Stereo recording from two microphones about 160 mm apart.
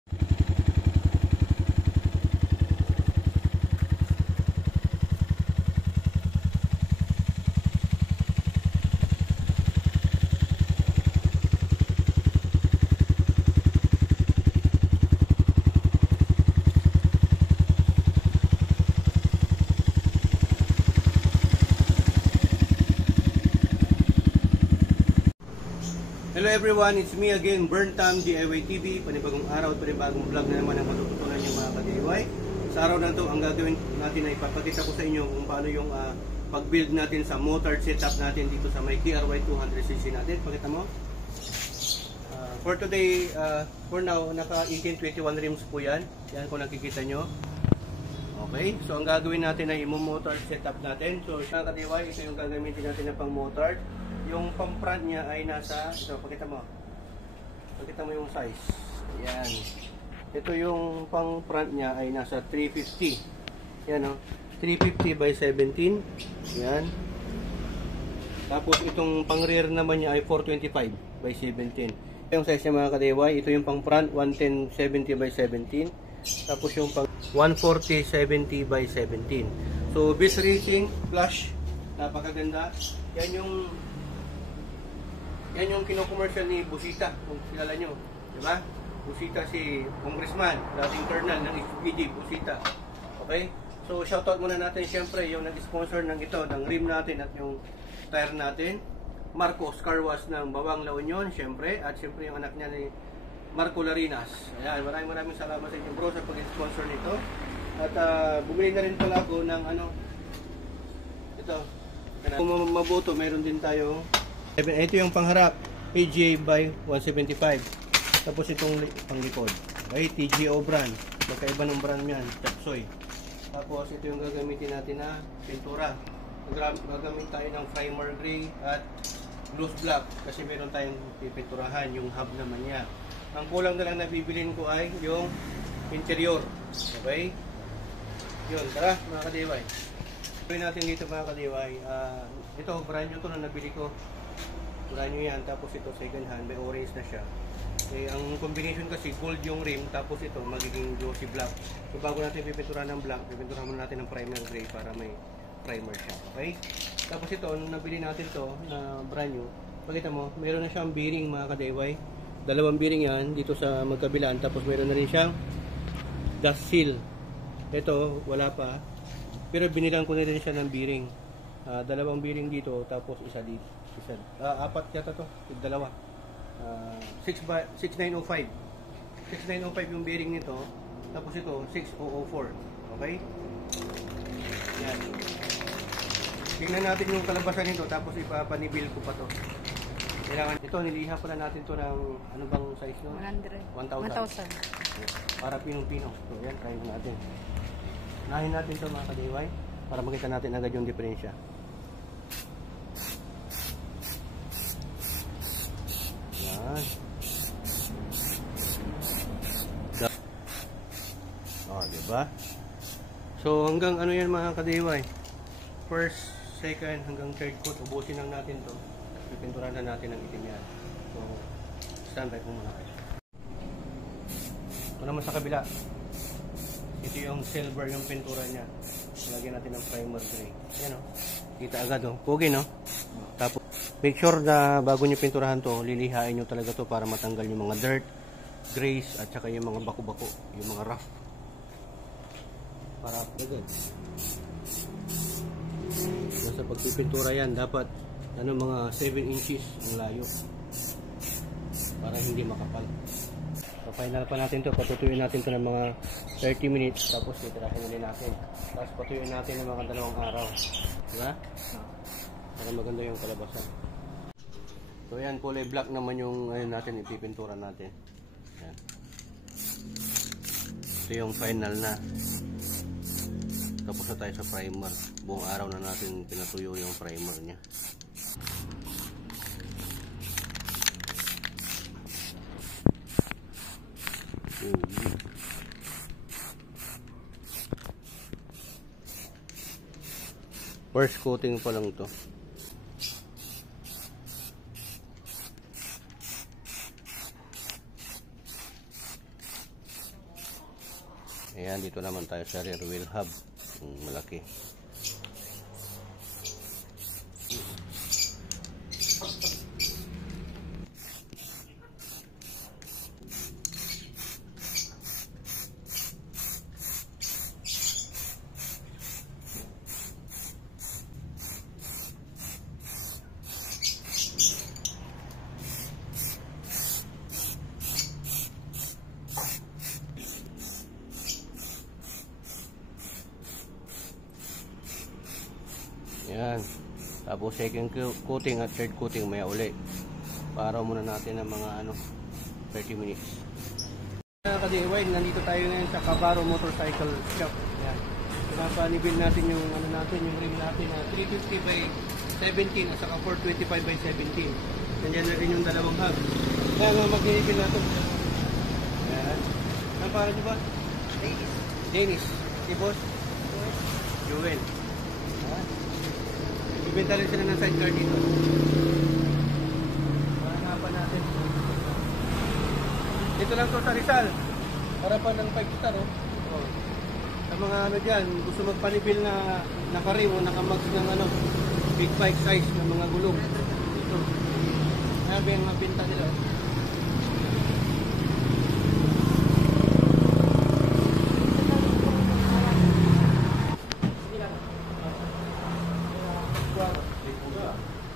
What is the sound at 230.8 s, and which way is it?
Speech, centre (ahead or behind).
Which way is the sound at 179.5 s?
15° right (ahead or behind).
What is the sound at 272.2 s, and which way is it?
Music, 20° right (ahead or behind).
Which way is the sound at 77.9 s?
15° right (ahead or behind).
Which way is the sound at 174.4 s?
35° right (ahead or behind).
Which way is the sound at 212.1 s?
10° right (ahead or behind).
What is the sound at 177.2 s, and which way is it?
Speech, 15° right (ahead or behind).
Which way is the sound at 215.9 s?
5° left (ahead or behind).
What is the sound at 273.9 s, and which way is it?
Speech, 20° right (ahead or behind).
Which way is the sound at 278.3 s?
20° right (ahead or behind).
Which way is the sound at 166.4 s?
45° right (ahead or behind).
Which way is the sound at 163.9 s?
40° right (ahead or behind).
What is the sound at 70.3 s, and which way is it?
Speech, 40° right (ahead or behind).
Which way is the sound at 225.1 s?
5° right (ahead or behind).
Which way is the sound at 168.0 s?
50° right (ahead or behind).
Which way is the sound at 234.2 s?
15° right (ahead or behind).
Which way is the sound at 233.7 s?
10° right (ahead or behind).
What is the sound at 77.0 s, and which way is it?
Speech, 5° right (ahead or behind).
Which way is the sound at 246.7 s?
25° right (ahead or behind).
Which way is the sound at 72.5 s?
15° left (ahead or behind).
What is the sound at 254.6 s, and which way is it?
Speech, 60° right (ahead or behind).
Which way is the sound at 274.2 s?
5° right (ahead or behind).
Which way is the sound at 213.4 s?
Centre (ahead or behind).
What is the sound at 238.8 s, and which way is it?
Speech, 5° right (ahead or behind).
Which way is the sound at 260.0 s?
55° right (ahead or behind).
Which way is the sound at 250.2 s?
20° right (ahead or behind).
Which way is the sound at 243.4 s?
30° right (ahead or behind).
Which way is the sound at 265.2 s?
25° right (ahead or behind).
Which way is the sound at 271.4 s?
10° right (ahead or behind).